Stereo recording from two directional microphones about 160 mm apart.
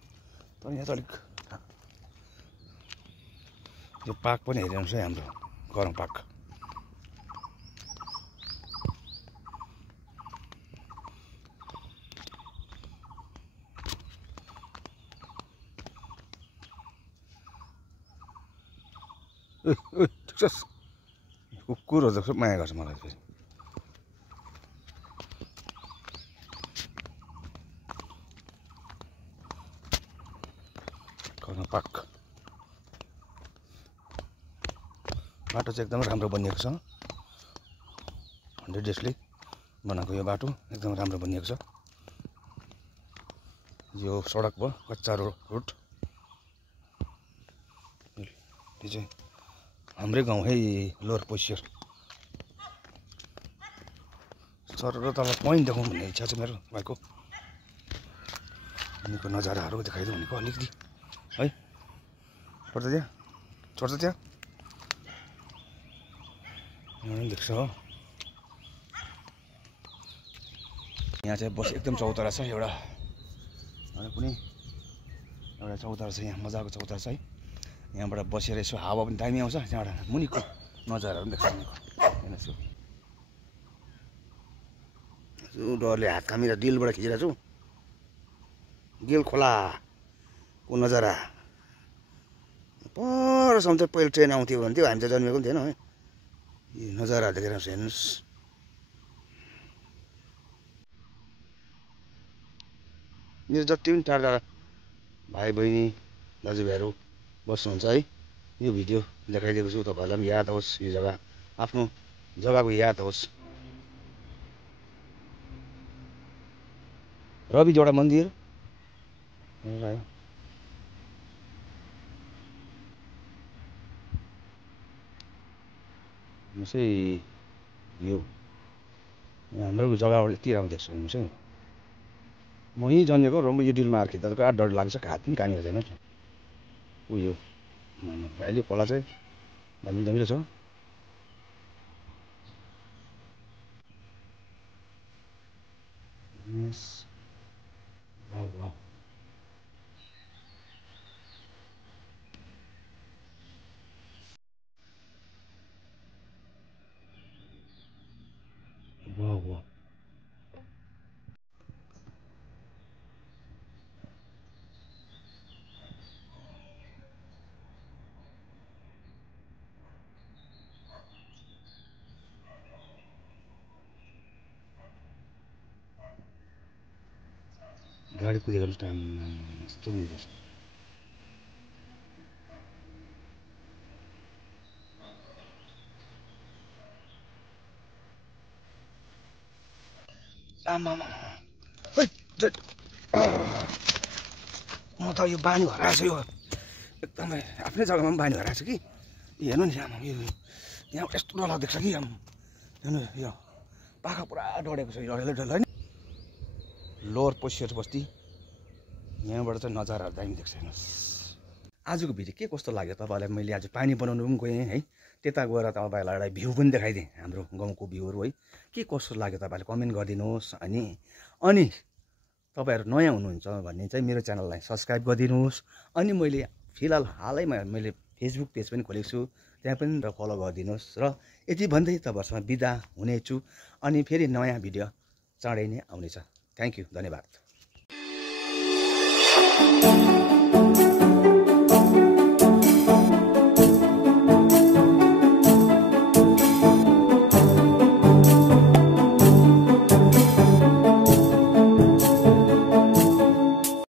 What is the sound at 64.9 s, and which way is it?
Fowl, 5° left (ahead or behind).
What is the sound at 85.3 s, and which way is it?
Speech, 10° right (ahead or behind).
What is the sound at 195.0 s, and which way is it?
Speech, centre (ahead or behind).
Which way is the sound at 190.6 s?
Centre (ahead or behind).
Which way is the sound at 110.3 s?
Centre (ahead or behind).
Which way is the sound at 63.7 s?
Centre (ahead or behind).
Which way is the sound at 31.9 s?
5° right (ahead or behind).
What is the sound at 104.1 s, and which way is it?
Speech, 15° right (ahead or behind).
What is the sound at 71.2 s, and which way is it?
Speech, centre (ahead or behind).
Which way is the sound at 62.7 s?
15° right (ahead or behind).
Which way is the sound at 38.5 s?
Centre (ahead or behind).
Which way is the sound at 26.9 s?
5° left (ahead or behind).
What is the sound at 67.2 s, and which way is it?
Speech, 10° left (ahead or behind).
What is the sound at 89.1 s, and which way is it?
Speech, 10° right (ahead or behind).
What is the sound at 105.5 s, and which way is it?
Speech, 15° right (ahead or behind).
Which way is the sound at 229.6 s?
15° right (ahead or behind).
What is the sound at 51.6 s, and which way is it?
Turkey, centre (ahead or behind).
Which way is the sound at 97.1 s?
20° right (ahead or behind).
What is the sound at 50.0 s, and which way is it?
A man's voice, 10° right (ahead or behind).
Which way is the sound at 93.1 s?
20° right (ahead or behind).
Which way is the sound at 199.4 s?
5° right (ahead or behind).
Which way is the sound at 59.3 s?
10° right (ahead or behind).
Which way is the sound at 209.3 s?
5° right (ahead or behind).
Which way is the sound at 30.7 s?
Centre (ahead or behind).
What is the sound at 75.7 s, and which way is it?
Speech, 5° left (ahead or behind).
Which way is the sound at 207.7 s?
Centre (ahead or behind).